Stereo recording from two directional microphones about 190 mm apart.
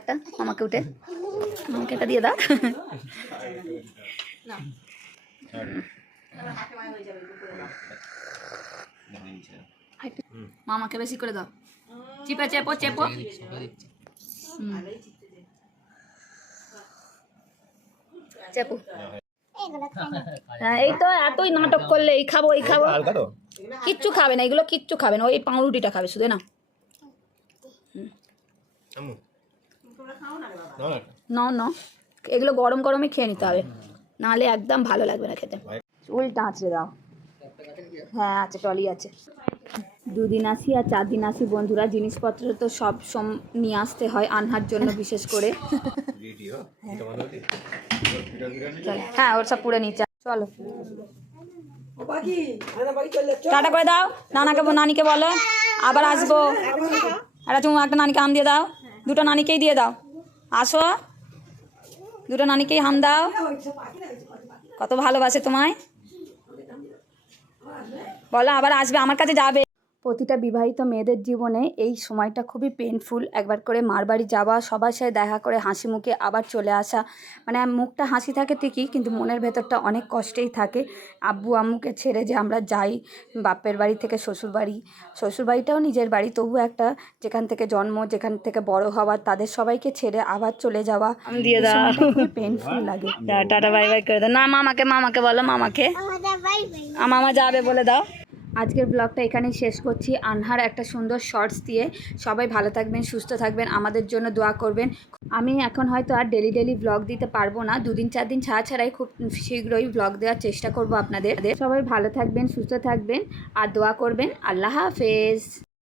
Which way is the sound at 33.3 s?
30° left (ahead or behind).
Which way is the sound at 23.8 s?
25° left (ahead or behind).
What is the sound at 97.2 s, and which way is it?
Speech, 40° left (ahead or behind).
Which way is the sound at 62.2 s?
10° left (ahead or behind).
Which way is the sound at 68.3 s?
15° left (ahead or behind).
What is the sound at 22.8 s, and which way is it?
Speech, 30° right (ahead or behind).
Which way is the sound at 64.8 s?
10° left (ahead or behind).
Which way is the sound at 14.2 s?
35° left (ahead or behind).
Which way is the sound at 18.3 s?
10° left (ahead or behind).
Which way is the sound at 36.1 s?
15° left (ahead or behind).